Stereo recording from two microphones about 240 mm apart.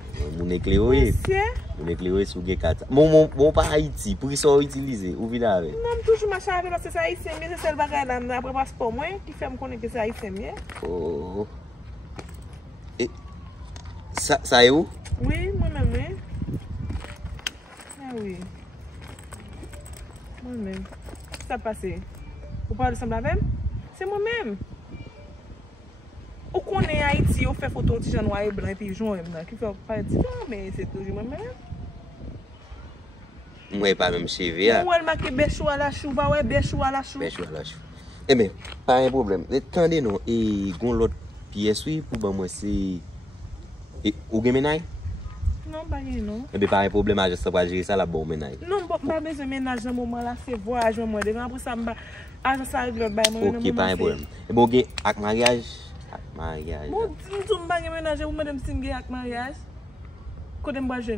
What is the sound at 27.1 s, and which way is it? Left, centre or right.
A man's voice, centre.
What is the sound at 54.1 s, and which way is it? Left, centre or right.
Speech, centre.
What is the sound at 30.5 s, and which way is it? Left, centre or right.
Speech, centre.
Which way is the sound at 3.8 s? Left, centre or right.
Right.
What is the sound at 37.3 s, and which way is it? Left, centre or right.
Speech, centre.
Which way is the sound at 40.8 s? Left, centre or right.
Centre.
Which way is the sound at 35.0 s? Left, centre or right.
Centre.